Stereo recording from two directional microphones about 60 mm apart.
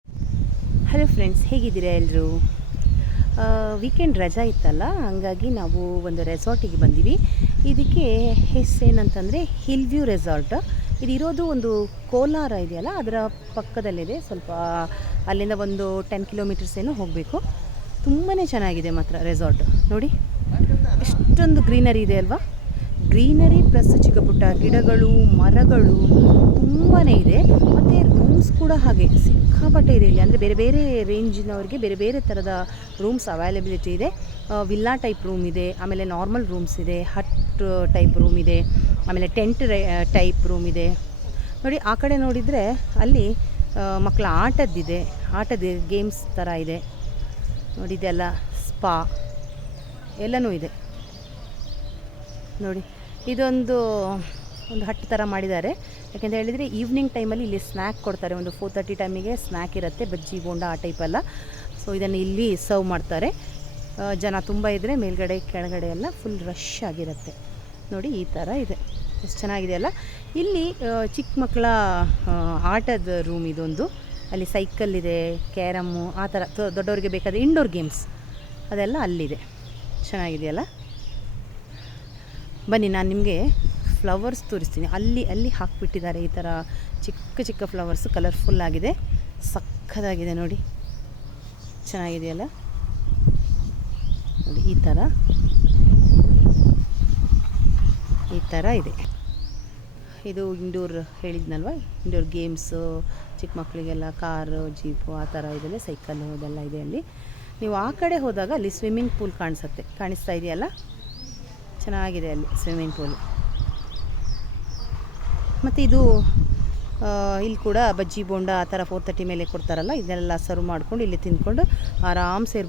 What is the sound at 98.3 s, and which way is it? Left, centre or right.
Speech, centre.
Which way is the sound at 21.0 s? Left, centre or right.
Centre.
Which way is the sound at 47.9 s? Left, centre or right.
Right.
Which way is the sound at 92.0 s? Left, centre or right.
Centre.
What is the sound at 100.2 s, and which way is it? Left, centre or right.
Speech, centre.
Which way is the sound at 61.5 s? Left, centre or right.
Right.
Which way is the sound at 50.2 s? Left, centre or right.
Centre.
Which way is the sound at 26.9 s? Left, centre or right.
Centre.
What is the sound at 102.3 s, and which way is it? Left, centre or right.
Speech, centre.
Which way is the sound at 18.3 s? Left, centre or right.
Centre.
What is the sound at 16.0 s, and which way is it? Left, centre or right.
Speech, centre.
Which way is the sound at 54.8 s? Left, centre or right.
Right.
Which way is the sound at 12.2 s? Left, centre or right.
Centre.